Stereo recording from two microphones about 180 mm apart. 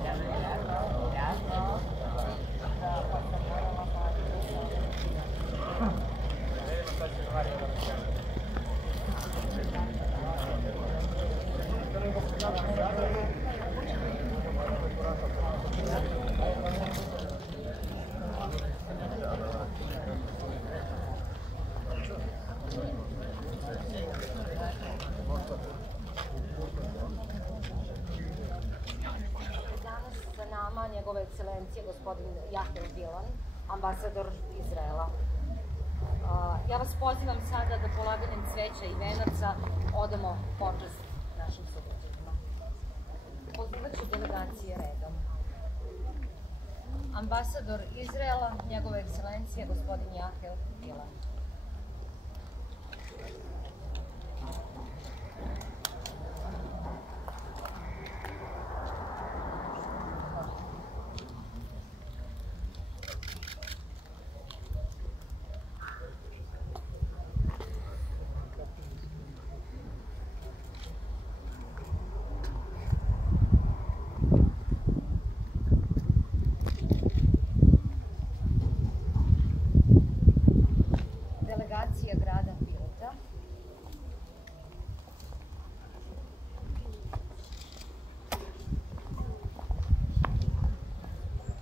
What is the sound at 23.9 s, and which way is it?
Vehicle, 10° left (ahead or behind).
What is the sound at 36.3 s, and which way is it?
Speech, 20° left (ahead or behind).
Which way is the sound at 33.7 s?
5° left (ahead or behind).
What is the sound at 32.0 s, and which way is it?
Speech, 5° right (ahead or behind).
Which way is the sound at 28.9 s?
35° right (ahead or behind).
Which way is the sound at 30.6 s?
5° left (ahead or behind).